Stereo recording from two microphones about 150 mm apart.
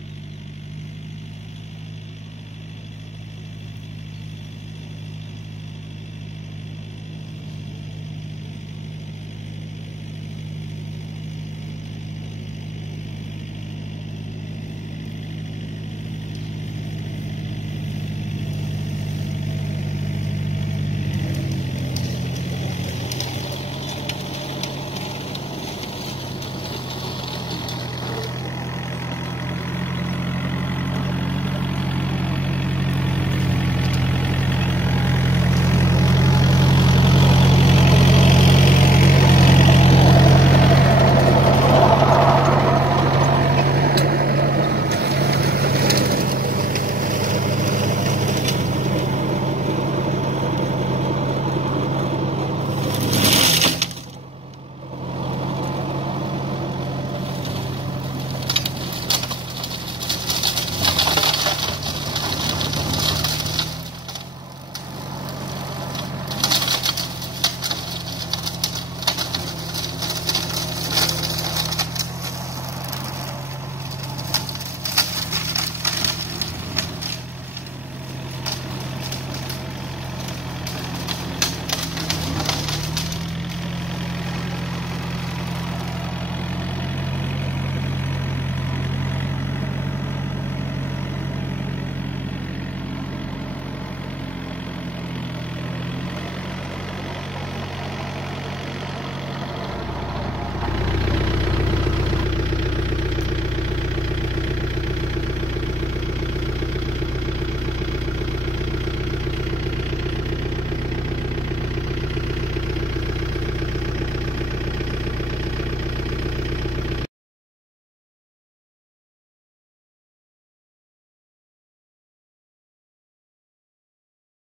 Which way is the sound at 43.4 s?
90° right.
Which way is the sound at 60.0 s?
35° right (ahead or behind).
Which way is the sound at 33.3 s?
10° left (ahead or behind).